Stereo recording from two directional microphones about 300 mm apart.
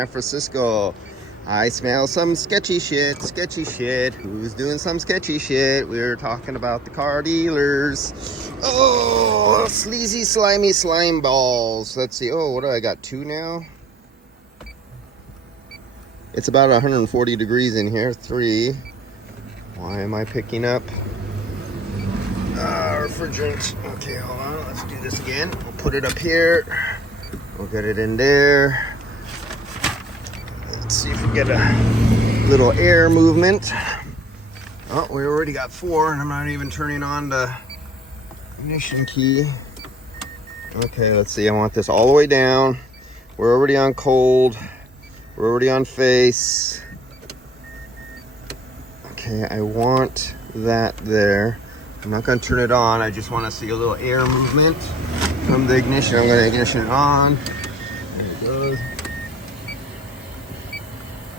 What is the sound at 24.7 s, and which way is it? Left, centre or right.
Speech, centre.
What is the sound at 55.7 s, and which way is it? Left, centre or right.
Speech, centre.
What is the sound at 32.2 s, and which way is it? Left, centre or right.
Vehicle, right.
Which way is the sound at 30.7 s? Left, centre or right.
Centre.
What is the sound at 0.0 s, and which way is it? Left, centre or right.
Speech, centre.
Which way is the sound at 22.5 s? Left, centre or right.
Centre.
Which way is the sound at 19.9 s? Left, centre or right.
Centre.